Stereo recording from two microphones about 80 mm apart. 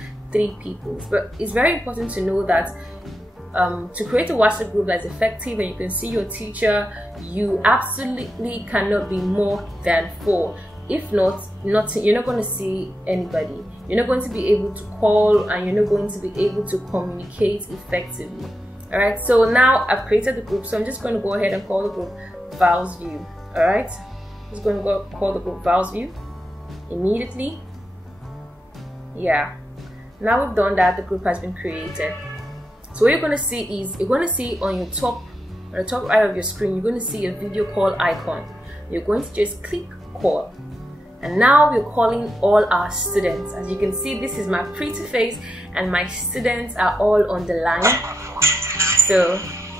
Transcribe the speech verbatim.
three people. But it's very important to know that um, to create a WhatsApp group that's effective and you can see your teacher, you absolutely cannot be more than four. If not, not you're not going to see anybody. You're not going to be able to call, and you're not going to be able to communicate effectively. All right. So now I've created the group, so I'm just going to go ahead and call the group Val's View. All right. I'm just going to go call the group Val's View immediately. Yeah. Now we've done that, the group has been created. So what you're going to see is you're going to see on your top, on the top right of your screen, you're going to see a video call icon. You're going to just click call. And now we're calling all our students. As you can see, this is my pretty face and my students are all on the line. So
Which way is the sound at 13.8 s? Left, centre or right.
Centre.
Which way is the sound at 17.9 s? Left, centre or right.
Centre.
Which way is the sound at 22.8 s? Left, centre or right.
Centre.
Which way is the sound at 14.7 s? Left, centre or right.
Centre.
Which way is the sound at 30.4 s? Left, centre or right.
Centre.